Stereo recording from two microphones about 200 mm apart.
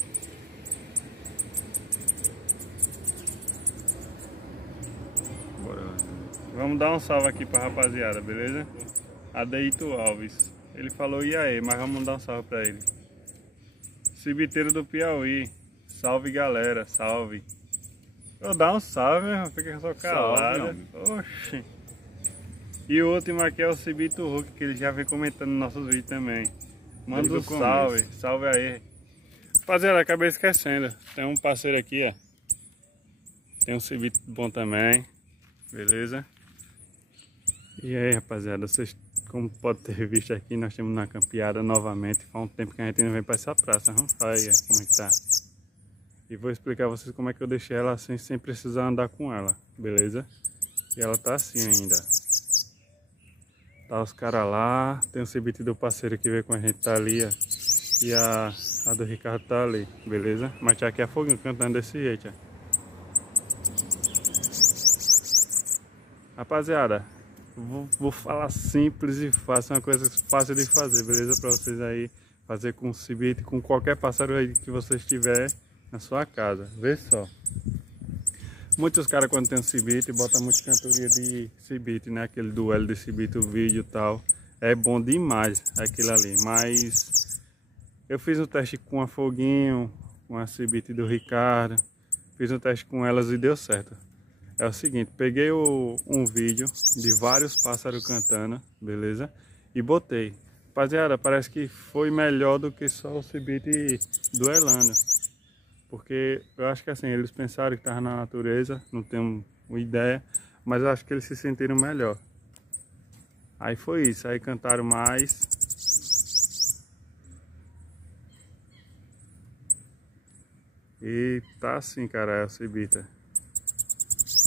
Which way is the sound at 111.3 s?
15° left (ahead or behind).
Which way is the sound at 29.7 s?
Centre (ahead or behind).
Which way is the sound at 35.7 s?
Centre (ahead or behind).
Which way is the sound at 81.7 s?
10° right (ahead or behind).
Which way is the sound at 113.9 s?
15° left (ahead or behind).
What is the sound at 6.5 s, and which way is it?
Speech, 20° right (ahead or behind).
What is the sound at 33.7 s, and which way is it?
Speech, 30° right (ahead or behind).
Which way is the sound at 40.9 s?
10° right (ahead or behind).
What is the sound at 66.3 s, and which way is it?
Speech, 5° right (ahead or behind).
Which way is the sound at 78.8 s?
Centre (ahead or behind).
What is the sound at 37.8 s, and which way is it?
Speech, 5° right (ahead or behind).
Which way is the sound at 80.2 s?
15° right (ahead or behind).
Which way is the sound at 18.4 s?
15° right (ahead or behind).